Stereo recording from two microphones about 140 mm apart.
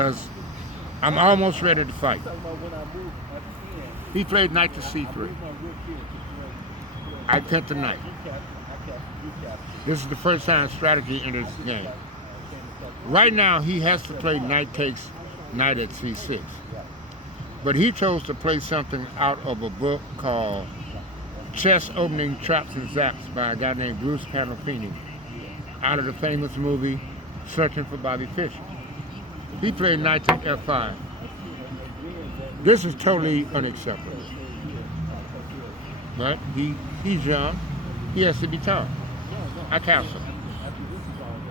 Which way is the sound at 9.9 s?
50° right (ahead or behind).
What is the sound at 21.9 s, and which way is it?
Speech, 50° right (ahead or behind).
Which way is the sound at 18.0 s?
50° right (ahead or behind).